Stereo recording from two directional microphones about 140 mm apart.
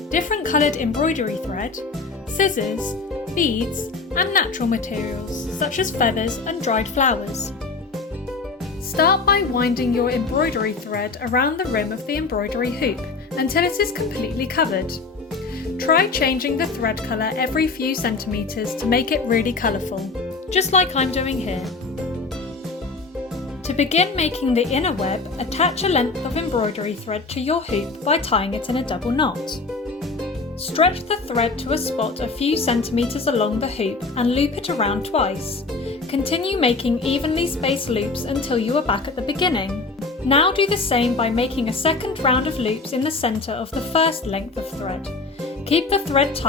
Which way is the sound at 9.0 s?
90° left.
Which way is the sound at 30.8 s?
45° left (ahead or behind).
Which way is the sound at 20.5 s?
50° left (ahead or behind).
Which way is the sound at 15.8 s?
90° left.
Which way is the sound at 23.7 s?
50° left (ahead or behind).